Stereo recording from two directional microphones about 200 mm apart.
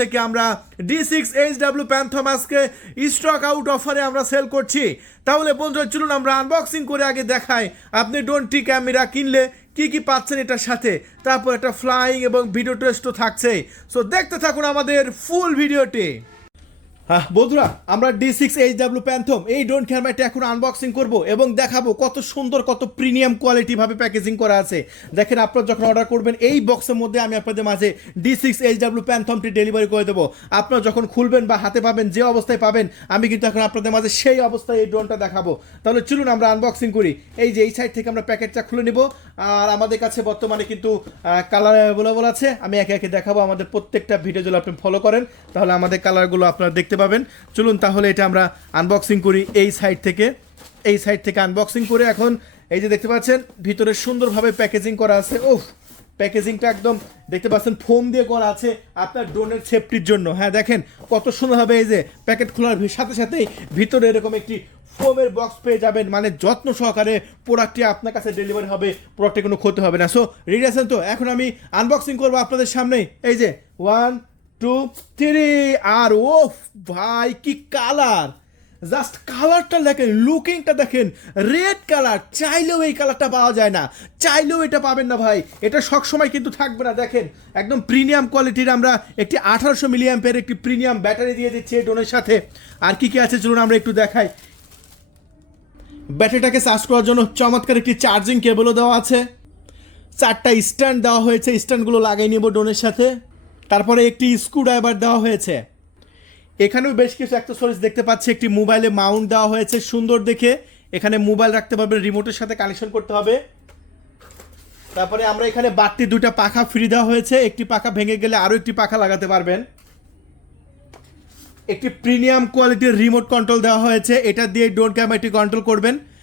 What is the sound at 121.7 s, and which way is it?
Speech, 50° left (ahead or behind).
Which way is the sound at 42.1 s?
55° left (ahead or behind).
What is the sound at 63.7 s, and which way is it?
A woman's voice, 55° left (ahead or behind).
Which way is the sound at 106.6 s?
55° left (ahead or behind).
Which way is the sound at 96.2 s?
35° left (ahead or behind).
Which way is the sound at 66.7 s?
40° left (ahead or behind).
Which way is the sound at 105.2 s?
35° left (ahead or behind).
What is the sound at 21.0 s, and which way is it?
Speech, 55° left (ahead or behind).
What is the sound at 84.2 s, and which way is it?
Speech, 50° left (ahead or behind).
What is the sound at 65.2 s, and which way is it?
A woman's voice, 35° left (ahead or behind).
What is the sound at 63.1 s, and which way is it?
Speech, 30° left (ahead or behind).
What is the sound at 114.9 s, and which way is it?
Speech, 40° left (ahead or behind).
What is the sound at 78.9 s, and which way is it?
A woman's voice, 60° left (ahead or behind).